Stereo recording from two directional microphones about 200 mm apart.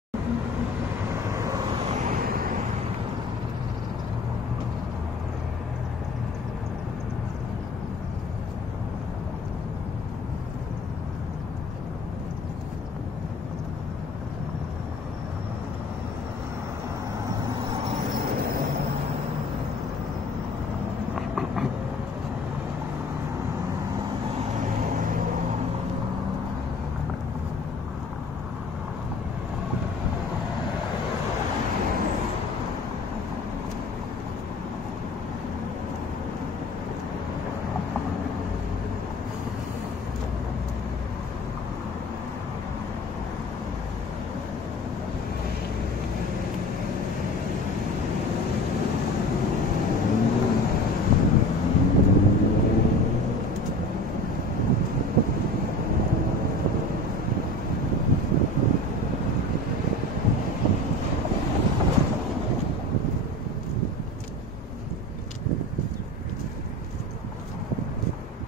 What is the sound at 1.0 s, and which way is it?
Vehicle, 15° right (ahead or behind).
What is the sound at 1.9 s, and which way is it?
Vehicle, 45° right (ahead or behind).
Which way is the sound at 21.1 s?
Centre (ahead or behind).